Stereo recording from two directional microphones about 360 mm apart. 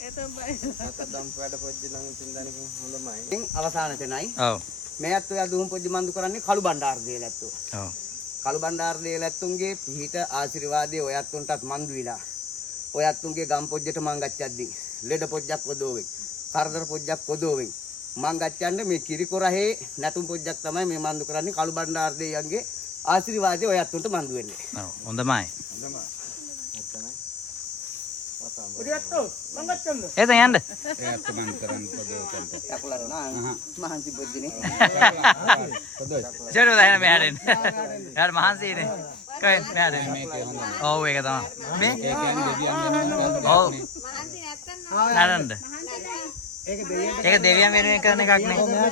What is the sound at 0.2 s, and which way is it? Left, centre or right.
Speech, left.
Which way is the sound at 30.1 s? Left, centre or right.
Centre.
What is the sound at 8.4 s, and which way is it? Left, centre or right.
Speech, centre.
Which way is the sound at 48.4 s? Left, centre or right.
Left.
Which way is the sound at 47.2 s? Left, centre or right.
Centre.